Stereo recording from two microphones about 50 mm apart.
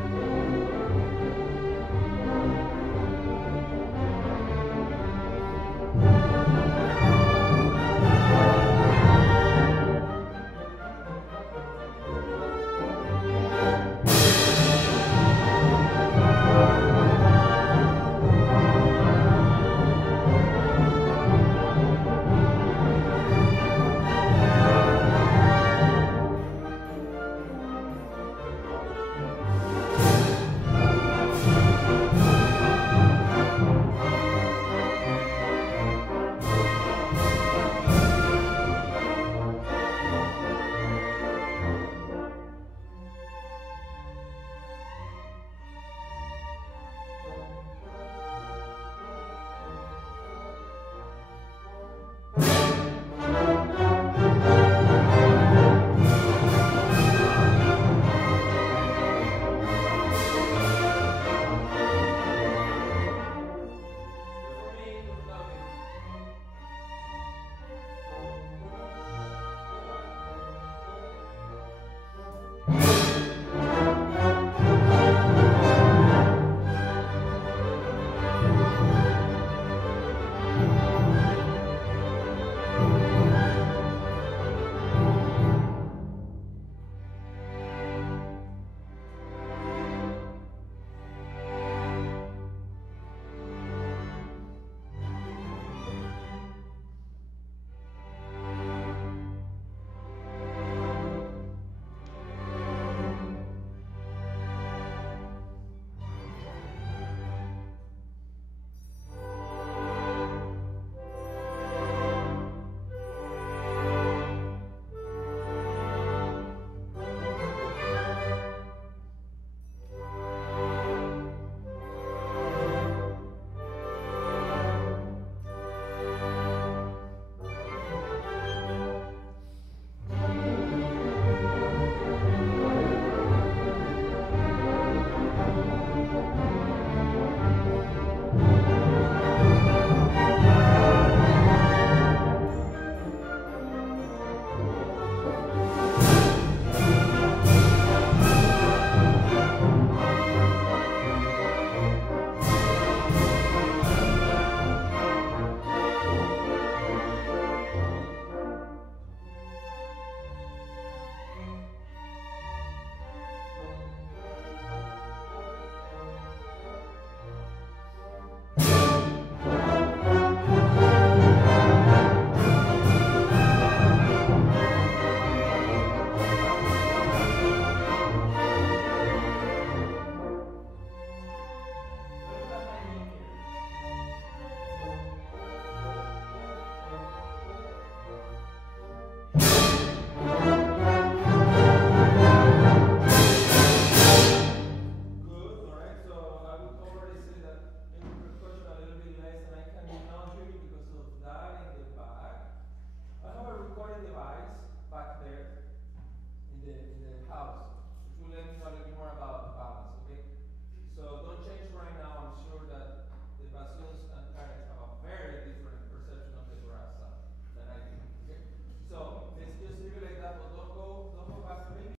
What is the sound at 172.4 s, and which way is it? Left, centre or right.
Music, centre.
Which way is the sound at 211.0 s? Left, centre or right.
Centre.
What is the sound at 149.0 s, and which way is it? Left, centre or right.
Music, centre.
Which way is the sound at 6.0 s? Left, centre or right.
Centre.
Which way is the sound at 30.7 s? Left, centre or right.
Centre.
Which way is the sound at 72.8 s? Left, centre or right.
Left.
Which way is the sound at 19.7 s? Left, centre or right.
Centre.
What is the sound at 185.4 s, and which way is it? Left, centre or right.
Music, centre.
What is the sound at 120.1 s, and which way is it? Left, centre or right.
Music, centre.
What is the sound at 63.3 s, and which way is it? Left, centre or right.
Music, centre.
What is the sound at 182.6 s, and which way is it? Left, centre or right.
Music, centre.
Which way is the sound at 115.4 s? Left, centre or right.
Left.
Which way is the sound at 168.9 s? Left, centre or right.
Centre.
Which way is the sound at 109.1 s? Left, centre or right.
Left.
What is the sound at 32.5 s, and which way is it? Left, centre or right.
Music, centre.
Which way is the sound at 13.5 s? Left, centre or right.
Centre.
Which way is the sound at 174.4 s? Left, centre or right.
Centre.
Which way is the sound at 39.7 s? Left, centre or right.
Centre.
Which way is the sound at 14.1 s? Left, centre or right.
Left.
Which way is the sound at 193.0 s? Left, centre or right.
Left.